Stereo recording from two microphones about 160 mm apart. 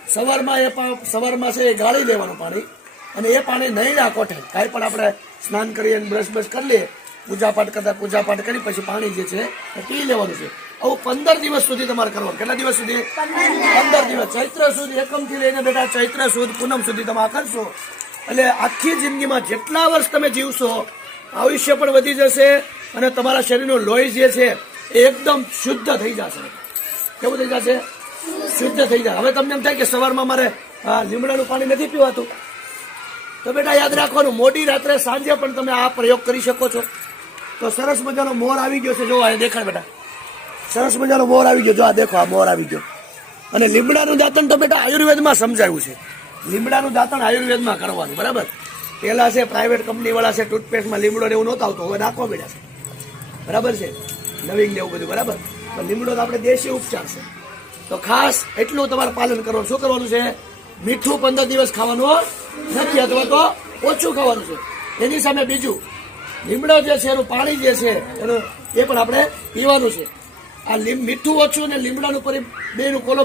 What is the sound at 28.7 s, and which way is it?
A man's voice, 10° left (ahead or behind).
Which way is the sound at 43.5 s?
40° right (ahead or behind).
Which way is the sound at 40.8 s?
25° right (ahead or behind).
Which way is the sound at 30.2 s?
20° left (ahead or behind).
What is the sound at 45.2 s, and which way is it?
A man's voice, centre (ahead or behind).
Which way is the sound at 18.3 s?
5° left (ahead or behind).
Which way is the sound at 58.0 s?
5° right (ahead or behind).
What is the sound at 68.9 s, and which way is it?
A man's voice, 25° left (ahead or behind).